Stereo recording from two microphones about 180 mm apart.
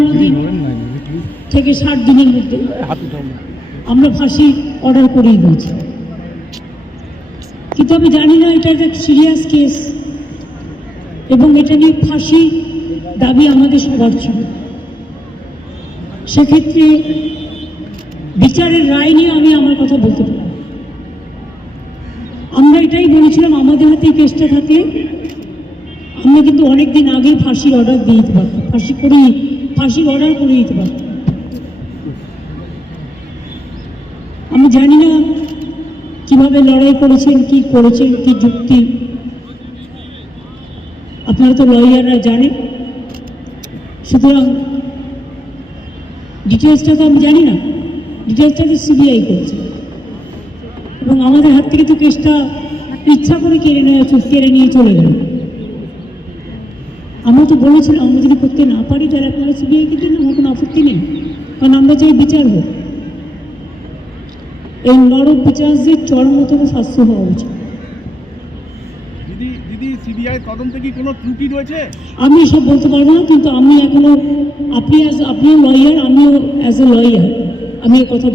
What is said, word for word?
থেকে ষাট দিনের মধ্যে আমরা ফাঁসি অর্ডার করেই দিয়েছি। কিন্তু আমি জানি না এটা একটা সিরিয়াস কেস এবং এটা নিয়ে ফাঁসি দাবি আমাদের সবার ছিল। সেক্ষেত্রে বিচারের রায় নিয়ে আমি আমার কথা বলতে পারি। আমরা এটাই বলেছিলাম আমাদের হাতে এই কেসটা থাকলে আমরা কিন্তু অনেকদিন আগে ফাঁসির অর্ডার দিয়ে দিতে পারতাম, ফাঁসি করেই ফাঁসির অর্ডার করে দিতে পারতাম। আমি জানি না কিভাবে লড়াই করেছেন, কি করেছেন, কি যুক্তি, আপনারা তো লয়াররা জানেন। সুতরাং ডিটেলসটা তো আমি জানি না, ডিটেলসটা তো সিবিআই করছে এবং আমাদের হাত থেকে তো কেসটা ইচ্ছা করে কেড়ে নেওয়া কেড়ে নিয়ে চলে গেল। আমরা তো বলেছিলাম আমরা যদি করতে না পারি তাহলে আপনারা সিবিআইকে দিন, আমার কোনো আপত্তি নেই, কারণ আমরা চাই বিচার হোক। এই নরক বিচারদের চরমতম শাস্তি হওয়া উচিত। আমি সব বলতে পারবো না, কিন্তু আমি এখনো আপনি আপনিও লয়ার, আমিও অ্যাজ এ লয়ার আমি কথা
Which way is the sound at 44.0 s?
25° left (ahead or behind).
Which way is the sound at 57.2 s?
25° left (ahead or behind).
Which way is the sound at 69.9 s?
40° left (ahead or behind).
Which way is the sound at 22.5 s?
30° left (ahead or behind).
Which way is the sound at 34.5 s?
30° left (ahead or behind).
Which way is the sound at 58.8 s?
25° left (ahead or behind).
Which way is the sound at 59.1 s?
25° left (ahead or behind).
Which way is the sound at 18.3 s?
25° left (ahead or behind).